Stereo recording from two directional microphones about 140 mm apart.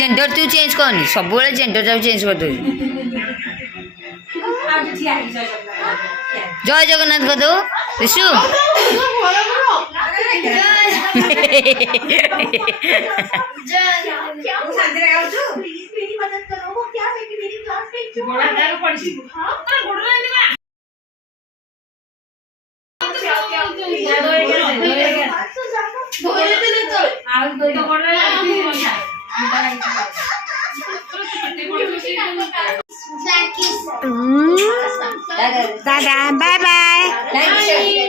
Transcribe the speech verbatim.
Gender तू change करनी सब जेंडर जाऊ चेंज कर दो जय जगन्नाथ कर दो विशु दादा बाय बाय।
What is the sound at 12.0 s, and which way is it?
Speech, 20° right (ahead or behind).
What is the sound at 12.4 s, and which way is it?
Speech, 10° right (ahead or behind).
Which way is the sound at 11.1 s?
30° right (ahead or behind).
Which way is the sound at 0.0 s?
25° right (ahead or behind).